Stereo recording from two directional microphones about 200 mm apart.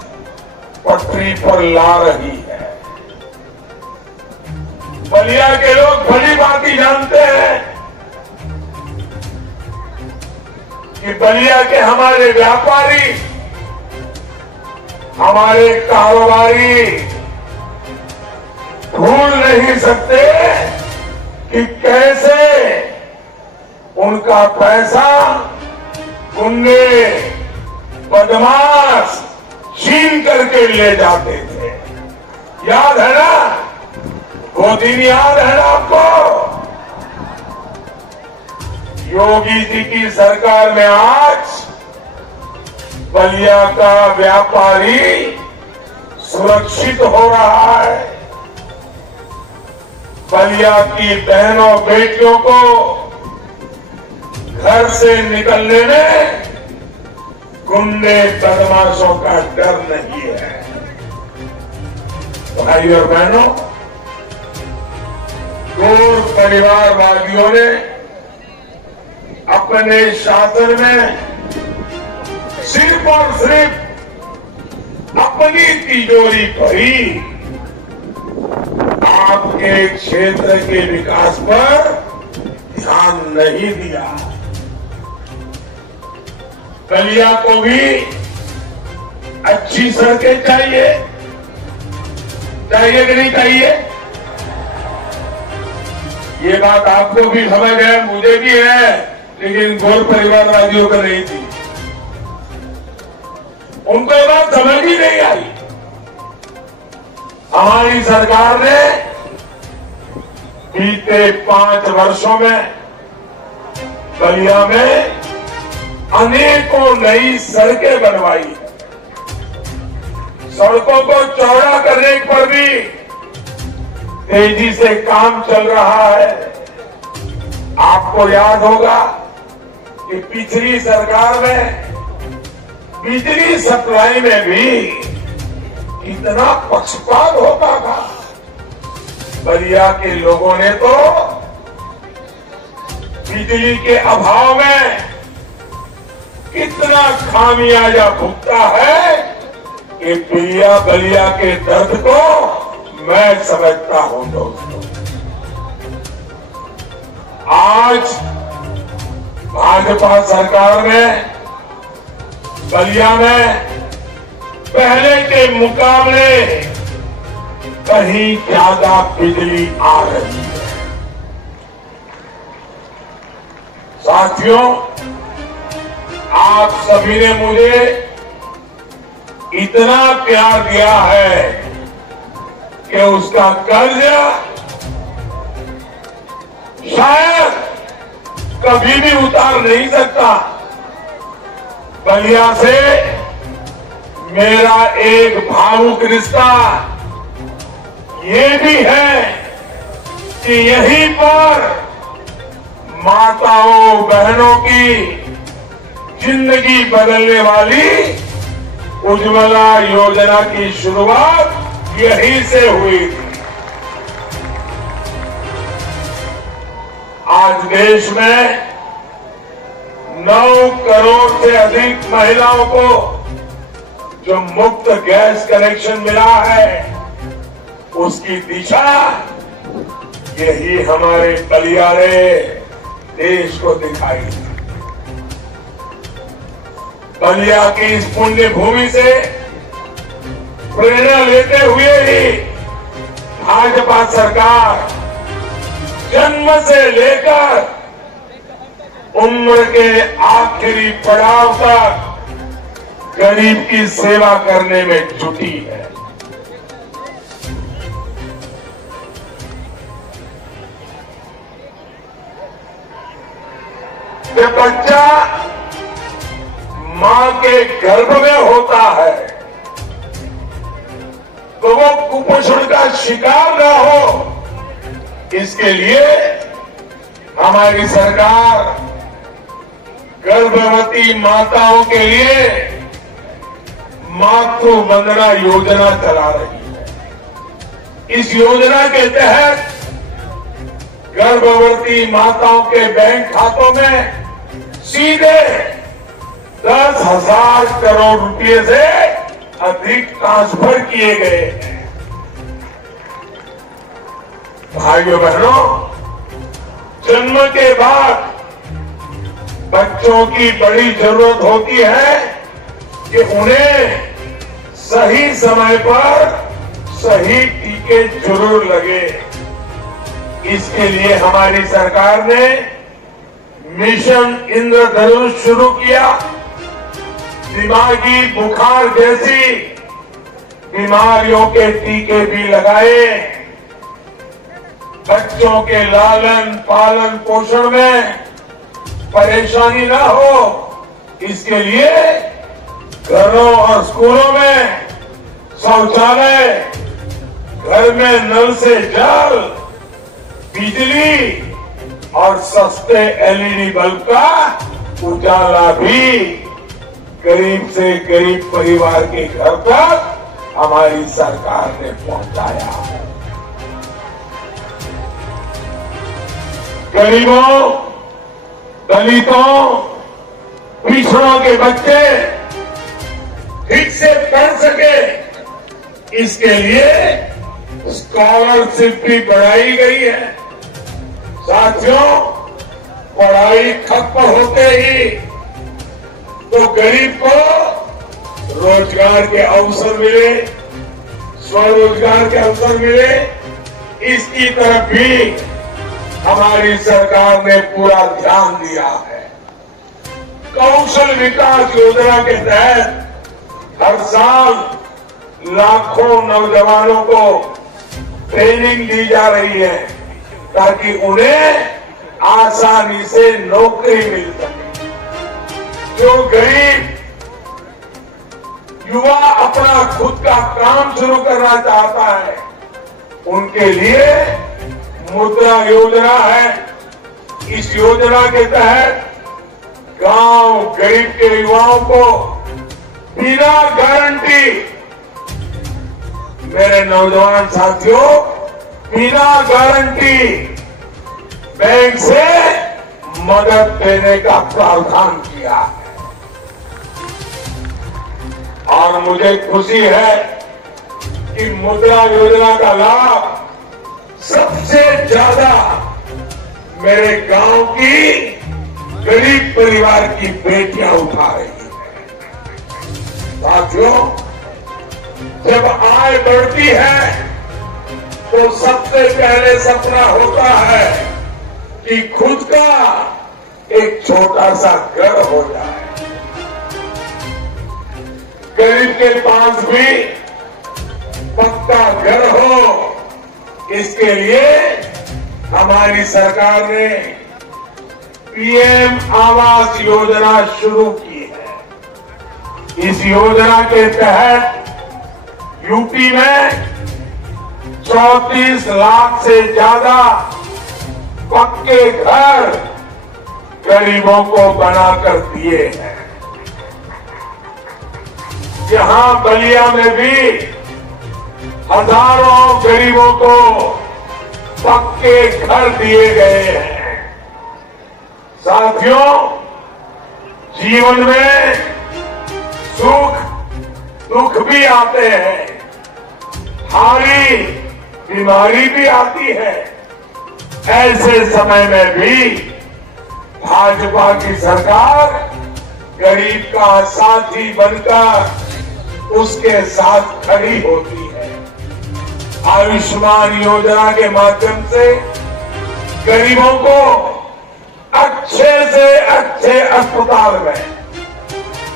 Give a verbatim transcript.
पटरी पर ला रही है। बलिया के लोग भली भांति जानते हैं कि बलिया के हमारे व्यापारी, हमारे कारोबारी भूल नहीं सकते कि कैसे उनका पैसा गुंडे बदमाश छीन करके ले जाते थे। याद है ना वो दिन? याद है ना आपको? योगी जी की सरकार में आज बलिया का व्यापारी सुरक्षित हो रहा है। बलिया की बहनों बेटियों को घर से निकलने में गुंडे बदमाशों का डर नहीं है। भाइयों और बहनों, गोर परिवारवादियों ने अपने शासन में सिर्फ और सिर्फ अपनी तिजोरी भरी, आपके क्षेत्र के विकास पर ध्यान नहीं दिया। बलिया को भी अच्छी सड़कें चाहिए, चाहिए कि नहीं चाहिए? ये बात आपको भी समझ है, मुझे भी है, लेकिन गोर परिवारवादियों को नहीं थी। उनको ये बात समझ ही नहीं आई। हमारी सरकार ने बीते पांच वर्षों में बलिया में अनेकों नई सड़कें बनवाई। सड़कों को चौड़ा करने पर भी तेजी से काम चल रहा है। आपको याद होगा कि पिछली सरकार में बिजली सप्लाई में भी कितना पक्षपात होता था। बलिया के लोगों ने तो बिजली के अभाव में कितना खामियाजा भुगता है कि बलिया बलिया के दर्द को मैं समझता हूं दोस्तों। आज भाजपा सरकार में बलिया में पहले के मुकाबले कहीं ज्यादा बिजली आ रही है। साथियों, आप सभी ने मुझे इतना प्यार दिया है कि उसका कर्ज शायद कभी भी उतार नहीं सकता। बलिया से मेरा एक भावुक रिश्ता ये भी है कि यहीं पर माताओं बहनों की जिंदगी बदलने वाली उज्ज्वला योजना की शुरुआत यहीं से हुई थी। आज देश में नौ करोड़ से अधिक महिलाओं को जो मुफ्त गैस कनेक्शन मिला है, उसकी दिशा यही हमारे बलिया ने देश को दिखाई। बलिया की इस पुण्य भूमि से प्रेरणा लेते हुए ही भाजपा सरकार जन्म से लेकर उम्र के आखिरी पड़ाव तक गरीब की सेवा करने में जुटी है। जब बच्चा मां के गर्भ में होता है तो वो कुपोषण का शिकार न हो, इसके लिए हमारी सरकार गर्भवती माताओं के लिए मातृ वंदना योजना चला रही है। इस योजना के तहत गर्भवती माताओं के बैंक खातों में सीधे दस हजार करोड़ रुपए से अधिक ट्रांसफर किए गए हैं। भाइयों बहनों, जन्म के बाद बच्चों की बड़ी जरूरत होती है कि उन्हें सही समय पर सही टीके जरूर लगे। इसके लिए हमारी सरकार ने मिशन इंद्रधनुष शुरू किया। दिमागी बुखार जैसी बीमारियों के टीके भी लगाए। बच्चों के लालन पालन पोषण में परेशानी न हो, इसके लिए घरों और स्कूलों में शौचालय, घर में नल से जल, बिजली और सस्ते एलईडी बल्ब का उजाला भी गरीब से गरीब परिवार के घर तक हमारी सरकार ने पहुंचाया। गरीबों, दलितों, पिछड़ों के बच्चे ठीक से पढ़ सके, इसके लिए स्कॉलरशिप भी बढ़ाई गई है। साथियों, पढ़ाई ठप होते ही तो गरीब को रोजगार के अवसर मिले, स्वरोजगार के अवसर मिले, इसकी तरफ भी हमारी सरकार ने पूरा ध्यान दिया है। कौशल विकास योजना के तहत हर साल लाखों नौजवानों को ट्रेनिंग दी जा रही है ताकि उन्हें आसानी से नौकरी मिल सके। जो गरीब युवा अपना खुद का काम शुरू करना चाहता है, उनके लिए मुद्रा योजना है। इस योजना के तहत गांव गरीब के युवाओं को बिना गारंटी, मेरे नौजवान साथियों, बिना गारंटी बैंक से मदद देने का प्रावधान किया है। और मुझे खुशी है कि मुद्रा योजना का लाभ सबसे ज्यादा मेरे गांव की गरीब परिवार की बेटियां उठा रही हैं। साथियों, जब आय बढ़ती है तो सबसे पहले सपना होता है कि खुद का एक छोटा सा घर हो जाए। गरीब के पास भी पक्का घर हो, इसके लिए हमारी सरकार ने पीएम आवास योजना शुरू की है। इस योजना के तहत यूपी में चौंतीस लाख से ज्यादा पक्के घर गरीबों को बनाकर दिए हैं। यहां बलिया में भी हजारों गरीबों को पक्के घर दिए गए हैं। साथियों, जीवन में सुख दुख भी आते हैं, हारी बीमारी भी आती है। ऐसे समय में भी भाजपा की सरकार गरीब का साथी बनकर उसके साथ खड़ी होती है। आयुष्मान योजना के माध्यम से गरीबों को अच्छे से अच्छे अस्पताल में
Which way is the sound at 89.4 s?
55° left (ahead or behind).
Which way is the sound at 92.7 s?
50° left (ahead or behind).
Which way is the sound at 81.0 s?
50° left (ahead or behind).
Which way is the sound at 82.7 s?
45° left (ahead or behind).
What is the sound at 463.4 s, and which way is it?
A man's voice, 55° left (ahead or behind).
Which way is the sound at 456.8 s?
55° left (ahead or behind).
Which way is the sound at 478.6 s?
50° left (ahead or behind).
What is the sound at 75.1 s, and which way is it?
A man's voice, 40° left (ahead or behind).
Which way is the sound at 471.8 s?
55° left (ahead or behind).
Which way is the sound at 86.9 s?
45° left (ahead or behind).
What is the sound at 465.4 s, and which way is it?
A man's voice, 55° left (ahead or behind).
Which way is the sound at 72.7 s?
35° left (ahead or behind).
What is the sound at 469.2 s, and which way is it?
A man's voice, 55° left (ahead or behind).